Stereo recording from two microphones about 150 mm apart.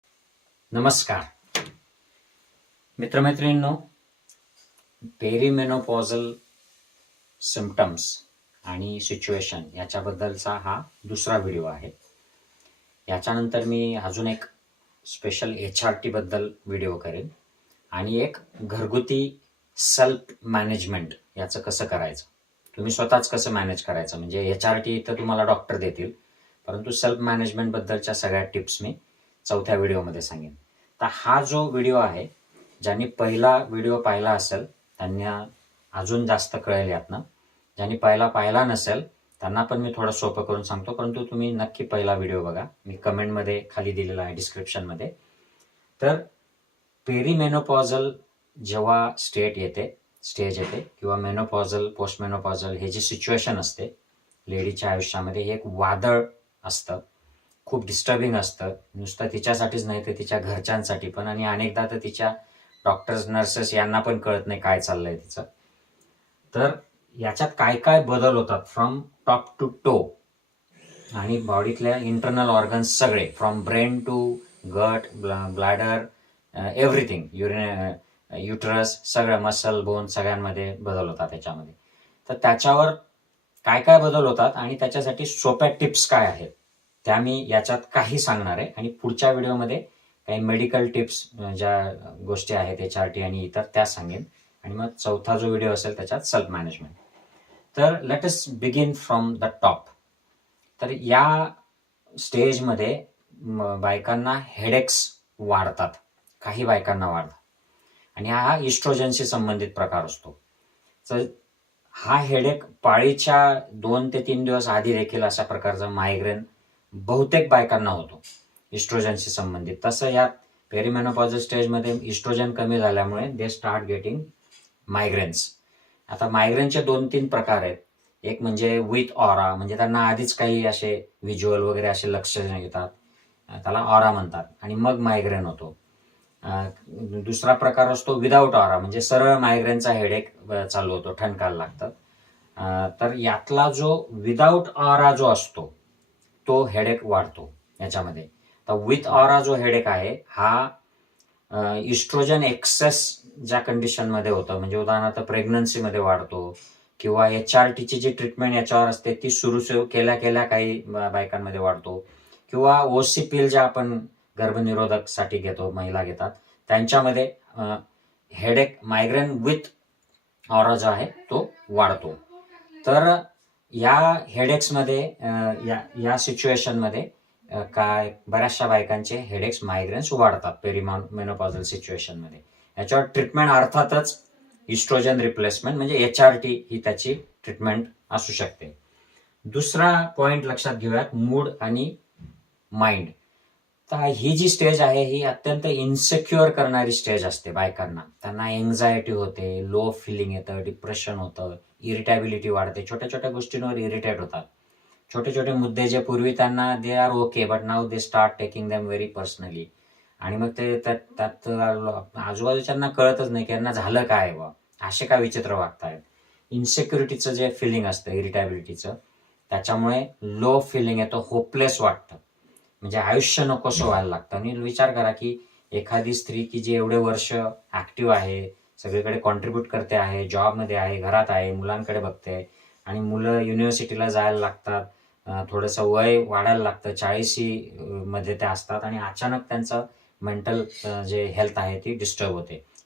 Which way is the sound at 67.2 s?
20° right (ahead or behind).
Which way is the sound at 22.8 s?
20° right (ahead or behind).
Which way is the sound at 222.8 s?
20° right (ahead or behind).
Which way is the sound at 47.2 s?
20° right (ahead or behind).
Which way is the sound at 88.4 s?
20° right (ahead or behind).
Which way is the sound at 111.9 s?
20° right (ahead or behind).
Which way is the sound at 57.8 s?
20° right (ahead or behind).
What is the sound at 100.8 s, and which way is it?
Speech, 20° right (ahead or behind).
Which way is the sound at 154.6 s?
20° right (ahead or behind).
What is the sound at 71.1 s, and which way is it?
Speech, 20° right (ahead or behind).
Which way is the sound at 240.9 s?
20° right (ahead or behind).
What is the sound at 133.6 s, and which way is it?
Speech, 20° right (ahead or behind).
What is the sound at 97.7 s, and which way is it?
Speech, 20° right (ahead or behind).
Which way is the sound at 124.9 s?
20° right (ahead or behind).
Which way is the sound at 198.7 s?
20° right (ahead or behind).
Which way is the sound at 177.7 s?
20° right (ahead or behind).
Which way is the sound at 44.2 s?
20° right (ahead or behind).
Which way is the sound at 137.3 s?
20° right (ahead or behind).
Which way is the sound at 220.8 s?
20° right (ahead or behind).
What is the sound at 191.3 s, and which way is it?
Speech, 15° right (ahead or behind).